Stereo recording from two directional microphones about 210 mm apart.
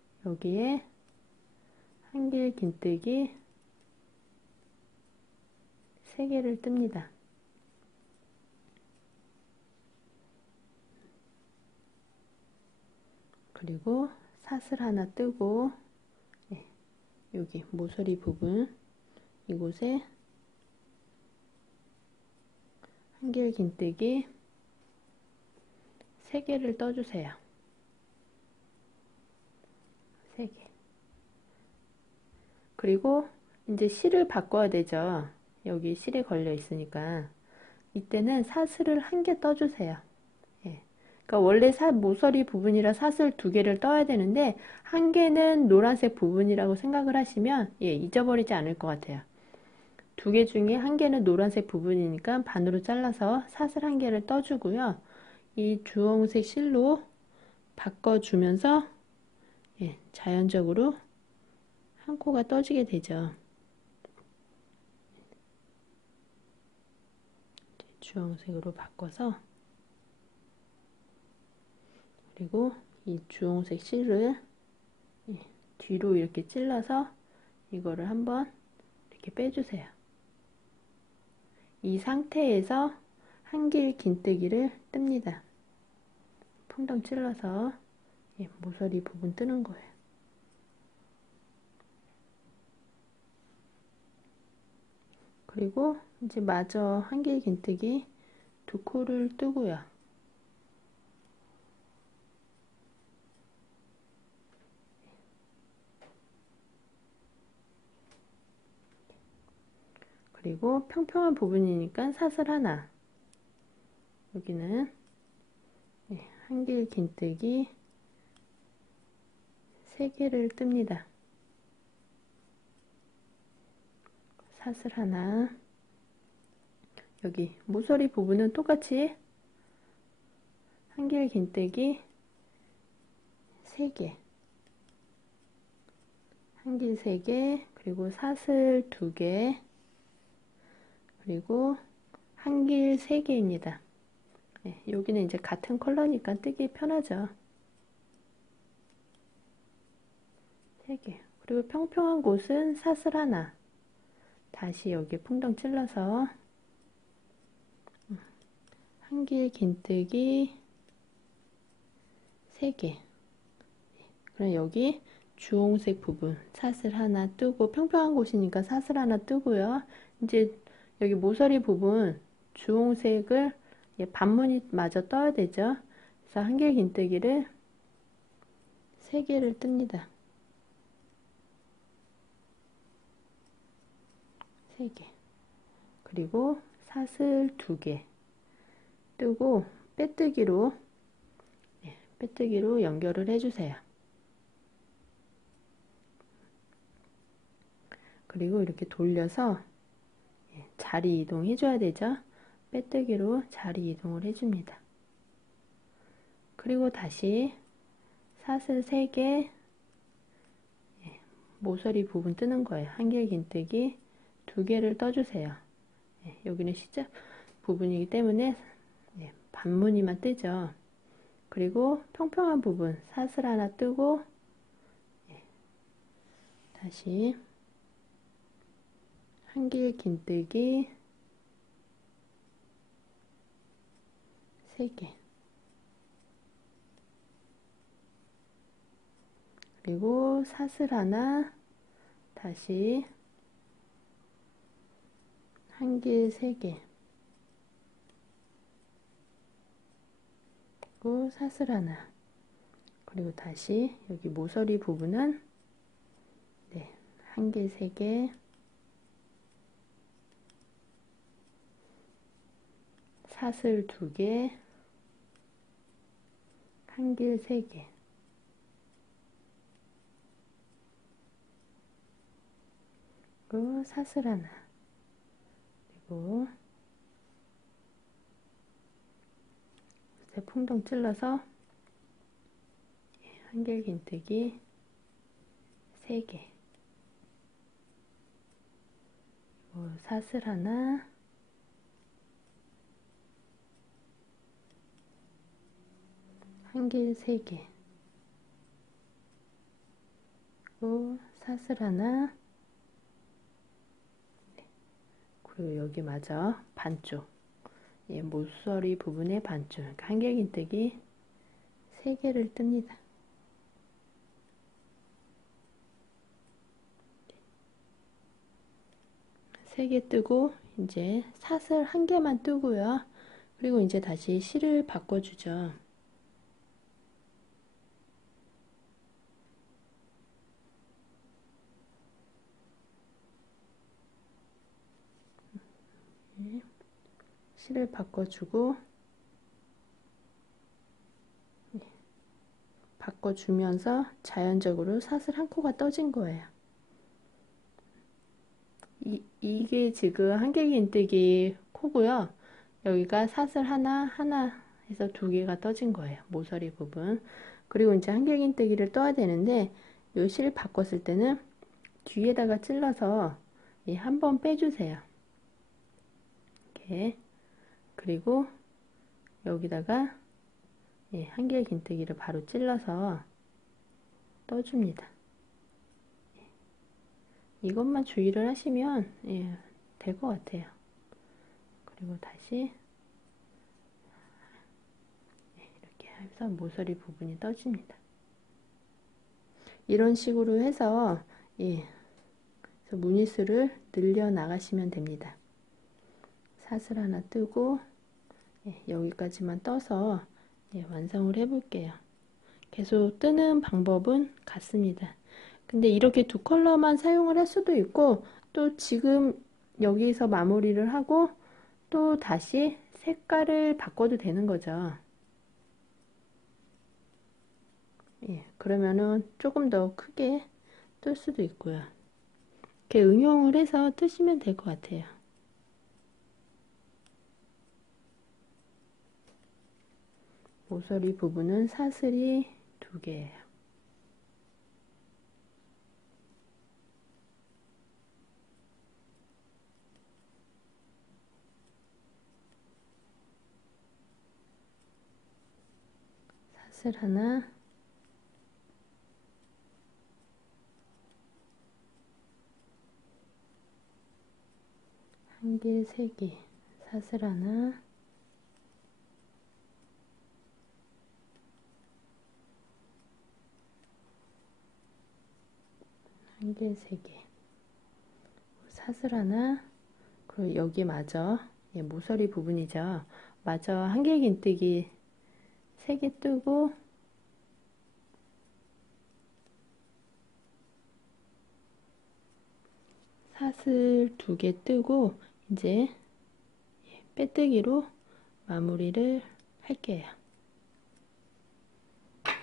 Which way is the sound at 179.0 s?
20° left (ahead or behind).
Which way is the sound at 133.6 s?
15° left (ahead or behind).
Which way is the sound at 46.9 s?
10° left (ahead or behind).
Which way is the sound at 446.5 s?
15° left (ahead or behind).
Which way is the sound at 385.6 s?
10° left (ahead or behind).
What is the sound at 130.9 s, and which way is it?
Speech, 10° left (ahead or behind).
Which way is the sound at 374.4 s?
10° left (ahead or behind).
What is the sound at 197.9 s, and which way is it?
A woman's voice, 10° left (ahead or behind).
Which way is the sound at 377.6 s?
10° left (ahead or behind).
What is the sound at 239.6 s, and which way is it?
Speech, 15° left (ahead or behind).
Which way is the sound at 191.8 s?
10° left (ahead or behind).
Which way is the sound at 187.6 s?
10° left (ahead or behind).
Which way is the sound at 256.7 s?
15° left (ahead or behind).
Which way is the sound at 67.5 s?
25° left (ahead or behind).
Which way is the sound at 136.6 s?
15° left (ahead or behind).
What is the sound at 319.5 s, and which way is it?
Speech, 30° left (ahead or behind).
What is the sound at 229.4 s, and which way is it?
Speech, 20° left (ahead or behind).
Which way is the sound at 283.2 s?
10° left (ahead or behind).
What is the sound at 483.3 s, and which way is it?
A woman's voice, 25° left (ahead or behind).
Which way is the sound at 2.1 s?
10° left (ahead or behind).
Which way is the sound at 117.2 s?
15° left (ahead or behind).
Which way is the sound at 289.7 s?
10° left (ahead or behind).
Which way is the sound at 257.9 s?
15° left (ahead or behind).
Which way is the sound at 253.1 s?
15° left (ahead or behind).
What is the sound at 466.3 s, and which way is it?
A woman's voice, 15° left (ahead or behind).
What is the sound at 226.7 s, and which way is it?
Speech, 20° left (ahead or behind).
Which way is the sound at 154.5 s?
10° left (ahead or behind).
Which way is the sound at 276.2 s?
15° left (ahead or behind).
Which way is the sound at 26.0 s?
5° left (ahead or behind).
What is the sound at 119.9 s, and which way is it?
Speech, 15° left (ahead or behind).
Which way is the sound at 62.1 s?
30° left (ahead or behind).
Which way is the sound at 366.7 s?
10° left (ahead or behind).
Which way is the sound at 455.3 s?
20° left (ahead or behind).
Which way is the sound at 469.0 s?
15° left (ahead or behind).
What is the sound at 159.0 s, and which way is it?
Speech, 20° left (ahead or behind).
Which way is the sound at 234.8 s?
20° left (ahead or behind).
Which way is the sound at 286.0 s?
10° left (ahead or behind).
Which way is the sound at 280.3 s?
15° left (ahead or behind).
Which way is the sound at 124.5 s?
10° left (ahead or behind).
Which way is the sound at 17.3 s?
15° left (ahead or behind).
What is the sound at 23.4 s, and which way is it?
Speech, 15° left (ahead or behind).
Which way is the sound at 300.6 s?
15° left (ahead or behind).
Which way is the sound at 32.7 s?
10° left (ahead or behind).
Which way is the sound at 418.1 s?
15° left (ahead or behind).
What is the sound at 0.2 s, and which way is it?
A woman's voice, 10° left (ahead or behind).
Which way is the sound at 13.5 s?
20° left (ahead or behind).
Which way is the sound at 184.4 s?
20° left (ahead or behind).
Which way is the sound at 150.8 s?
10° left (ahead or behind).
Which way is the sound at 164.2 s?
20° left (ahead or behind).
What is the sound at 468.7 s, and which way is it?
Whispering, 15° left (ahead or behind).